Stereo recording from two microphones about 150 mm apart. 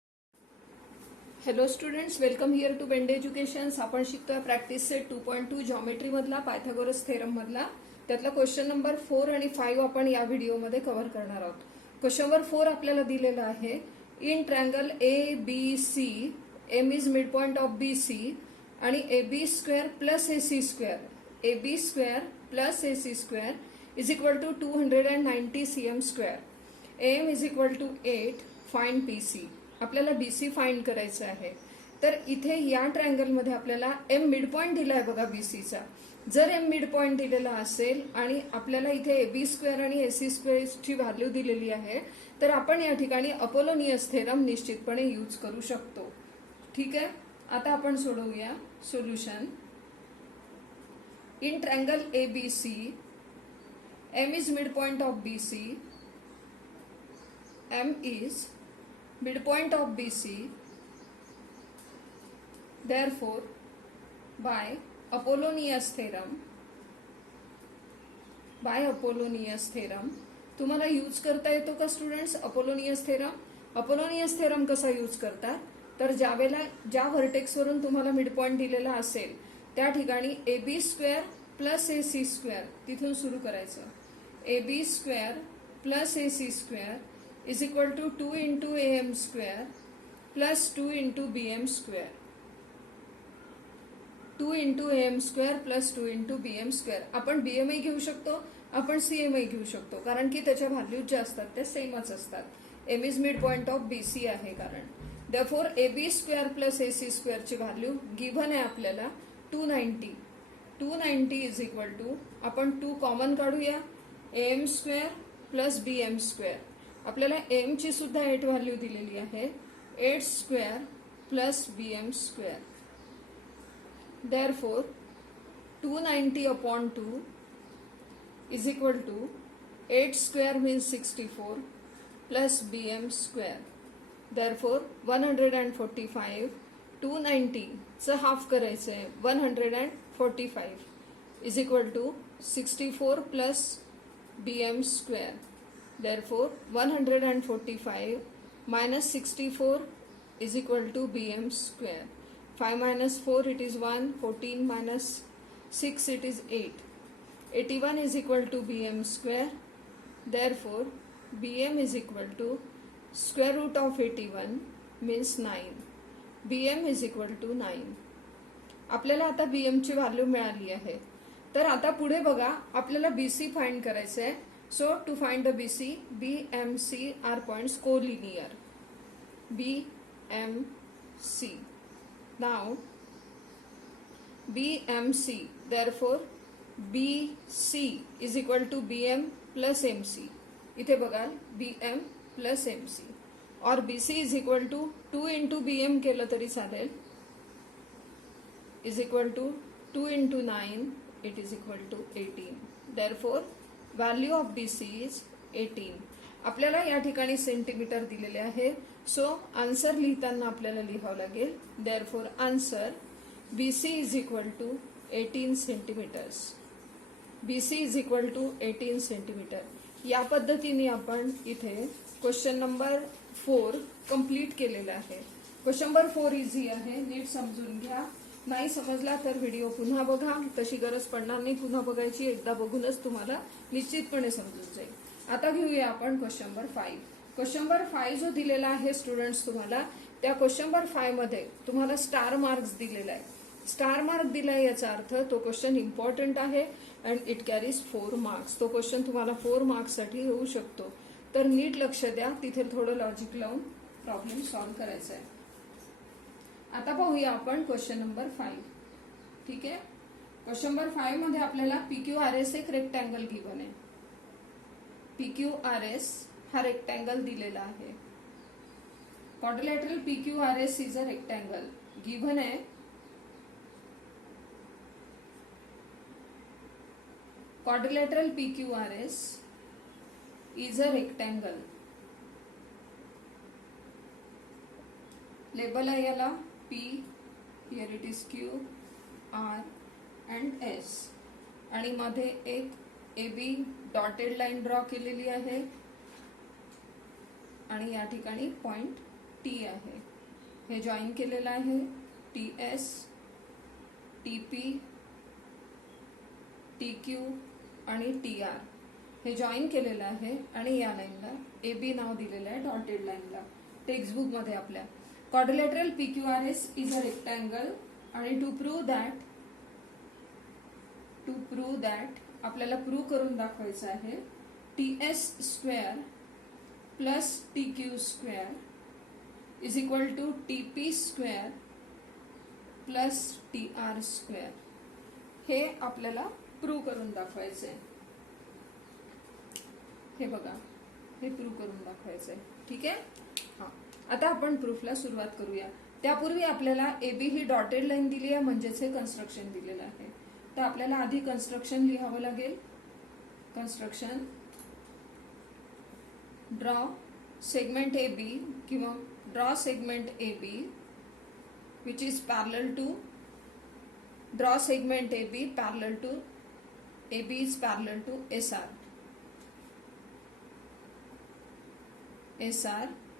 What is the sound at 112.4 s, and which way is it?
A woman's voice, 55° left (ahead or behind).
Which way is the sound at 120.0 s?
40° left (ahead or behind).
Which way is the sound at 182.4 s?
50° left (ahead or behind).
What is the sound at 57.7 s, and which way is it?
A woman's voice, 55° left (ahead or behind).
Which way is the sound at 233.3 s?
55° left (ahead or behind).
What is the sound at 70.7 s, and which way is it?
A woman's voice, 55° left (ahead or behind).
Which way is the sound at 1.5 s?
80° left.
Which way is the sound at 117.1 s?
45° left (ahead or behind).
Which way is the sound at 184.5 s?
45° left (ahead or behind).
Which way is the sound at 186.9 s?
45° left (ahead or behind).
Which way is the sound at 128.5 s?
40° left (ahead or behind).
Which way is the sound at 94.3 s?
40° left (ahead or behind).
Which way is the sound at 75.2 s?
60° left (ahead or behind).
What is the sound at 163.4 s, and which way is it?
A woman's voice, 40° left (ahead or behind).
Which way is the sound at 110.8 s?
55° left (ahead or behind).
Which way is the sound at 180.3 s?
45° left (ahead or behind).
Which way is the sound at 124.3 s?
40° left (ahead or behind).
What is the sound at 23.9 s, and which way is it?
A woman's voice, 55° left (ahead or behind).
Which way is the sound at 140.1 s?
45° left (ahead or behind).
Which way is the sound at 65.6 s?
55° left (ahead or behind).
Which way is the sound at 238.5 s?
60° left (ahead or behind).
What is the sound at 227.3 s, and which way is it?
A woman's voice, 70° left (ahead or behind).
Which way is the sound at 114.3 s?
40° left (ahead or behind).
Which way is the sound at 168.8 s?
45° left (ahead or behind).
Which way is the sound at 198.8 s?
45° left (ahead or behind).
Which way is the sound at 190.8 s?
60° left (ahead or behind).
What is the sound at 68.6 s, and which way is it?
A woman's voice, 55° left (ahead or behind).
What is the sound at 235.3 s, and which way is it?
A woman's voice, 60° left (ahead or behind).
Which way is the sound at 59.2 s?
55° left (ahead or behind).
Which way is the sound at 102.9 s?
60° left (ahead or behind).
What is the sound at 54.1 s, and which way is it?
A woman's voice, 60° left (ahead or behind).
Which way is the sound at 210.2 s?
45° left (ahead or behind).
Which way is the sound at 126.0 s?
40° left (ahead or behind).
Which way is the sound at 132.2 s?
35° left (ahead or behind).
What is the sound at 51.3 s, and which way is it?
A woman's voice, 55° left (ahead or behind).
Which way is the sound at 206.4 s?
55° left (ahead or behind).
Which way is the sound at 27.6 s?
60° left (ahead or behind).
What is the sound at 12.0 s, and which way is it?
A woman's voice, 55° left (ahead or behind).